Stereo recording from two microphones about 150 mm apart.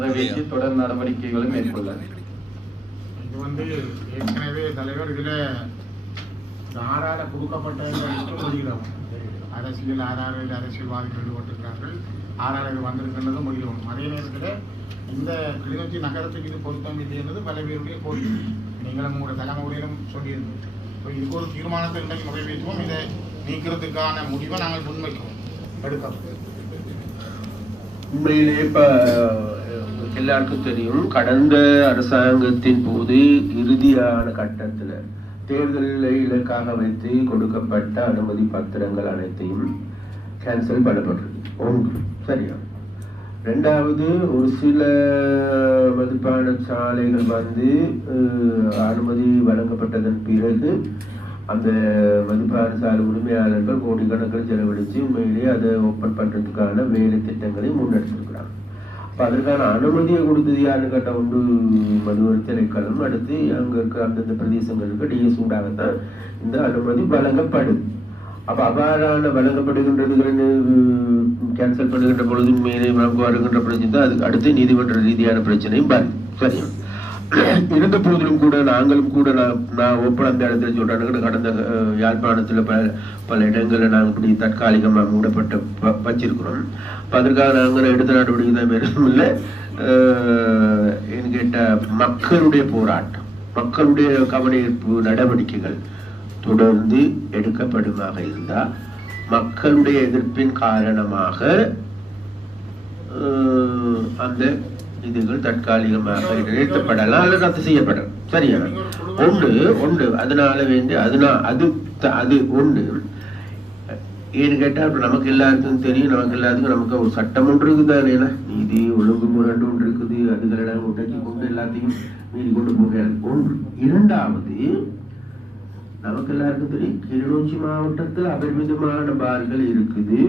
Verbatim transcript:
வைத்து தொடர் நடவடிக்கைகளும் மேற்கொள்ள இது வந்து ஏற்கனவே தலைவர் இதுல ஆறார கொடுக்கப்பட்ட அரசியல் ஆறாறு அரசியல்வாதிகள் ஈடுபட்டிருக்கிறார்கள். ஆறாறு வந்திருக்கின்றதும் முடியும். அதே நேரத்தில் இந்த கிளிநொச்சி நகரத்துக்கு இது பொருத்தம் இல்லை என்பது பல பேருடைய கோரிக்கை. நீங்களும் உங்களோட தலைமுறையிலும் சொல்லியிருந்தோம். இப்போ இதுக்கு ஒரு தீர்மானத்தை இன்றைக்கு நிறைவேற்றுவோம். இதை நீக்கிறதுக்கான முடிவை நாங்கள் முன்வைக்கிறோம் எடுக்கிறோம். உண்மையிலே இப்போ எல்லாருக்கும் தெரியும், கடந்த அரசாங்கத்தின் போது இறுதியான கட்டத்தில் தேர்தலை இலக்காக வைத்து கொடுக்கப்பட்ட அனுமதி பத்திரங்கள் அனைத்தையும் கேன்சல் பண்ணப்பட்டிருக்கு. ஒன்று சரியா. ரெண்டாவது, ஒரு சில மதுபான சாலைகள் வந்து அனுமதி வழங்கப்பட்டதன் பிறகு அந்த மதுபான சாலை உரிமையாளர்கள் கோடிக்கணக்கில் செலவழித்து உண்மையிலேயே அதை ஓப்பன் பண்ணுறதுக்கான வேலை திட்டங்களை முன்னெடுத்திருக்கிறாங்க. அப்போ அதற்கான அனுமதியை கொடுத்தது யாருன்னு கேட்ட ஒன்று மதுவரி திணைக்களம். அடுத்து அங்கே இருக்க அந்தந்த பிரதேசங்களுக்கு டிஎஸ் ஊடாகத்தான் இந்த அனுமதி வழங்கப்படுது. அப்போ அவ்வாறான வழங்கப்படுகின்றதுன்னு கேன்சல் பண்ணுகின்ற பொழுது மேலே வருகின்ற பிரச்சனை தான் அதுக்கு அடுத்து நீதிமன்ற ரீதியான பிரச்சனையும் பாரு சரியா. இருந்த போதிலும் கூட நாங்களும் கூட நான் நான் ஓப்பன் அந்த இடத்துல சொல்றேன், கடந்த யாழ்ப்பாணத்தில் பல பல இடங்களில் நாங்கள் இப்படி தற்காலிகமாக மூடப்பட்ட வச்சிருக்கிறோம். அப்போ அதற்காக நாங்கள் எடுத்த நடவடிக்கை தான் வேறும் இல்லை. என்ன கேட்டால் மக்களுடைய போராட்டம், மக்களுடைய கவனிப்பு நடவடிக்கைகள் தொடர்ந்து எடுக்கப்படுமாக இருந்தால் மக்களுடைய எதிர்ப்பின் காரணமாக அந்த இதுகள் தற்காலிகமாக நிறுத்தப்படலாம் அல்லது ரத்து செய்யப்படலாம். சரியா. ஒன்று ஒன்று அதனால வேண்டி அதனால் அது அது ஒன்று ஏன்னு கேட்டால் இப்போ நமக்கு எல்லாருக்கும் தெரியும், நமக்கு எல்லாத்துக்கும் நமக்கு ஒரு சட்டம் ஒன்று இருக்குது தானே, நீதி ஒழுங்குமுறை ஒன்று இருக்குது. அதுகளெல்லாம் உடச்சி கொண்டு எல்லாத்தையும் மீறி கொண்டு போக ஒன்று. இரண்டாவது, நமக்கு எல்லாருக்கும் தெரியும் கிளிநொச்சி மாவட்டத்தில் அபரிமிதமான பார்கள் இருக்குது.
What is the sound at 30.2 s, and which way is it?
A man's voice, 5° left (ahead or behind).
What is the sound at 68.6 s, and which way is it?
A man's voice, 20° left (ahead or behind).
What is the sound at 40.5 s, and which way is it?
Mantra, 20° left (ahead or behind).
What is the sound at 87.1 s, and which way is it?
A man's voice, 10° left (ahead or behind).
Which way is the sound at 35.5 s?
20° left (ahead or behind).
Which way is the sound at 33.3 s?
5° right (ahead or behind).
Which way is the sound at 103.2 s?
5° right (ahead or behind).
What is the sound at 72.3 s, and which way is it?
A man's voice, 5° left (ahead or behind).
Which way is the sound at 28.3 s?
20° right (ahead or behind).